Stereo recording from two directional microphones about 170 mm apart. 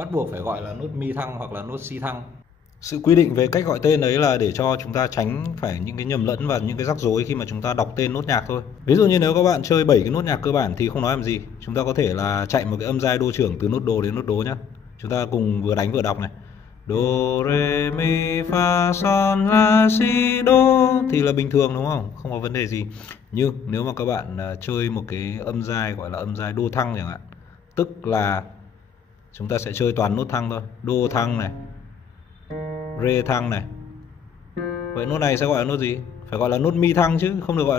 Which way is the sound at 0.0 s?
15° right (ahead or behind).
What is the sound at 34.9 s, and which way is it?
Speech, 15° left (ahead or behind).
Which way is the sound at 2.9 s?
20° left (ahead or behind).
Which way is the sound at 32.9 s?
15° left (ahead or behind).